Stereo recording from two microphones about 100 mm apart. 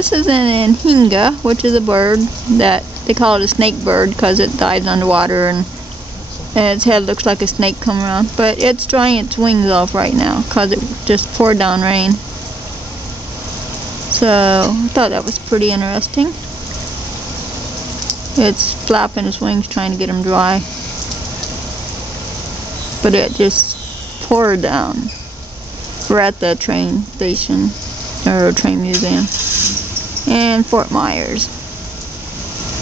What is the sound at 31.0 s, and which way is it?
Speech, 60° right (ahead or behind).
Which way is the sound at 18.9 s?
55° right (ahead or behind).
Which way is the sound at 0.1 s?
60° right (ahead or behind).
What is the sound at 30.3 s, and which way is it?
Speech, 70° right (ahead or behind).